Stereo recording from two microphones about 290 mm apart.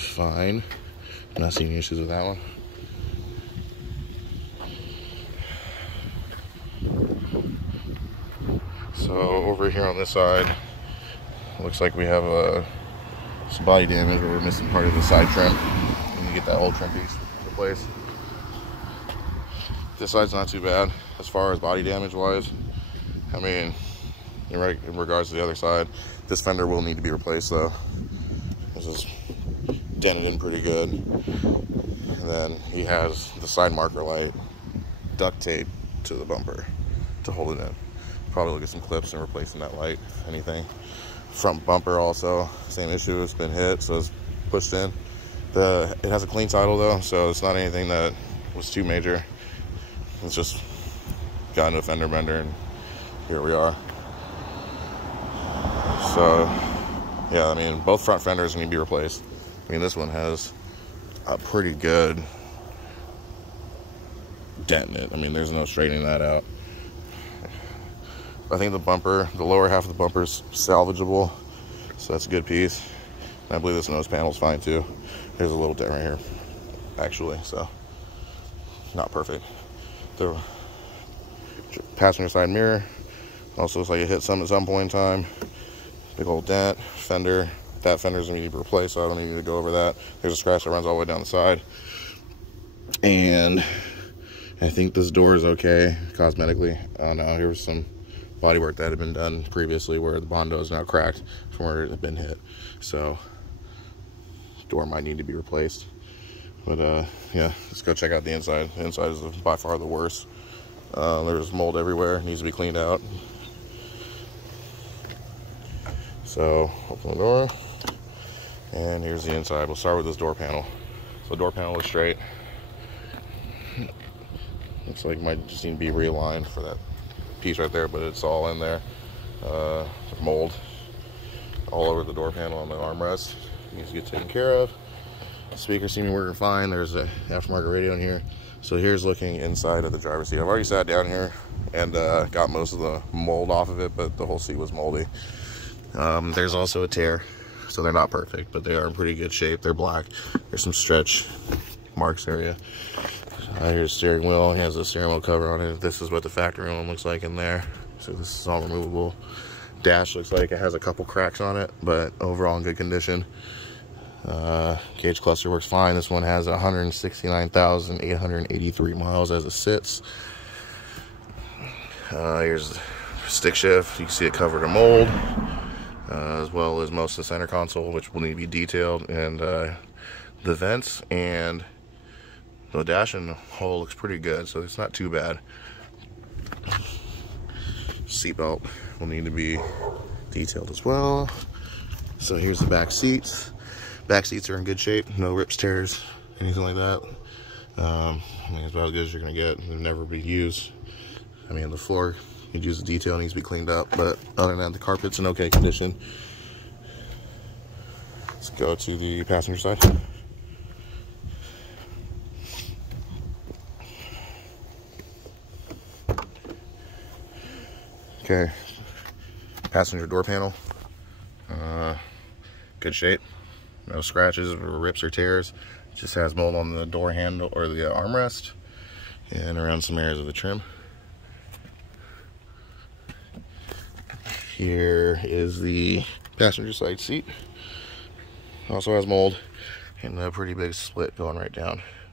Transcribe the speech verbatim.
fine. I'm not seeing issues with that one. So over here on this side, looks like we have a some body damage where we're missing part of the side trim. We need to get that whole trim piece replaced. This side's not too bad as far as body damage wise. I mean, in, re in regards to the other side, this fender will need to be replaced though. This is dented in pretty good. And then he has the side marker light duct tape to the bumper to hold it in. Probably look at some clips and replacing that light, if anything. Front bumper also, same issue, it's been hit, so it's pushed in. The it has a clean title though, so it's not anything that was too major. It's just got into a fender bender and here we are. So yeah, I mean, both front fenders need to be replaced. I mean, this one has a pretty good dent in it. I mean, there's no straightening that out. I think the bumper, the lower half of the bumper is salvageable, so that's a good piece. And I believe this nose panel's fine too. There's a little dent right here, actually, so not perfect. The passenger side mirror also looks like it hit some at some point in time. Big old dent. Fender, that fender's gonna need to be replaced, so I don't need to go over that. There's a scratch that runs all the way down the side. And I think this door is okay cosmetically. I don't know, here's some body work that had been done previously where the Bondo is now cracked from where it had been hit. So door might need to be replaced. But uh, yeah, let's go check out the inside. The inside is by far the worst. Uh, there's mold everywhere, it needs to be cleaned out. So open the door, and here's the inside. We'll start with this door panel. So the door panel is straight. Looks like it might just need to be realigned for that piece right there, but it's all in there. Uh, there's mold all over the door panel on the armrest. Needs to get taken care of. Speakers seem to be working fine. There's an aftermarket radio in here. So here's looking inside of the driver's seat. I've already sat down here and uh, got most of the mold off of it, but the whole seat was moldy. Um, there's also a tear, so they're not perfect, but they are in pretty good shape. They're black. There's some stretch marks area. Uh, here's the steering wheel. It has a steering wheel cover on it. This is what the factory one looks like in there. So this is all removable. Dash looks like it has a couple cracks on it, but overall in good condition. Uh, gauge cluster works fine. This one has one hundred sixty-nine thousand eight hundred eighty-three miles as it sits. Uh, here's the stick shift. You can see it covered in mold, uh, as well as most of the center console, which will need to be detailed, and uh, the vents and the dash and hole looks pretty good, so it's not too bad. Seatbelt will need to be detailed as well. So here's the back seats. Back seats are in good shape, no rips, tears, anything like that. Um, I mean, it's about as good as you're gonna get. They've never been used. I mean, the floor, you'd use the detail, needs to be cleaned up, but other than that, the carpet's in okay condition. Let's go to the passenger side. Okay, passenger door panel, uh, good shape, no scratches or rips or tears. It just has mold on the door handle or the uh, armrest and around some areas of the trim. Here is the passenger side seat. Also has mold and a pretty big split going right down.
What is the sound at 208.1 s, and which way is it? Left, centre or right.
Speech, centre.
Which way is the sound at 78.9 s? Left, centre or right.
Centre.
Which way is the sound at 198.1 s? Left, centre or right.
Left.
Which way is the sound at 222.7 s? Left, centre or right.
Centre.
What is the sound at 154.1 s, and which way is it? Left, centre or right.
Speech, left.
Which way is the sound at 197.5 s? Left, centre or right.
Left.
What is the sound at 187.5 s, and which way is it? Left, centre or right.
Speech, centre.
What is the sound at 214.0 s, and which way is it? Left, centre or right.
Sniff, left.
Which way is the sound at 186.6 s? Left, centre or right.
Left.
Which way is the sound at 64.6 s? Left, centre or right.
Centre.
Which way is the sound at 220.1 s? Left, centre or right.
Centre.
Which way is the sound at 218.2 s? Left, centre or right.
Left.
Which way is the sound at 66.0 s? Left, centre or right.
Left.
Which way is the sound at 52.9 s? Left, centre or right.
Centre.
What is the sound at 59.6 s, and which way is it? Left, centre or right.
A man's voice, centre.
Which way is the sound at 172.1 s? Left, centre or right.
Centre.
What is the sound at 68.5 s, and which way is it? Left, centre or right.
Speech, centre.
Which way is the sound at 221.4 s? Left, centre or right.
Centre.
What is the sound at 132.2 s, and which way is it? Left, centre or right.
Speech, centre.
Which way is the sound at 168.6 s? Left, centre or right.
Left.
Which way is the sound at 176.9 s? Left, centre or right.
Centre.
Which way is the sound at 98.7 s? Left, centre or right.
Centre.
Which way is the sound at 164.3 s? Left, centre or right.
Centre.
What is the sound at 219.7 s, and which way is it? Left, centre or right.
Speech, centre.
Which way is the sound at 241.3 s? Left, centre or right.
Centre.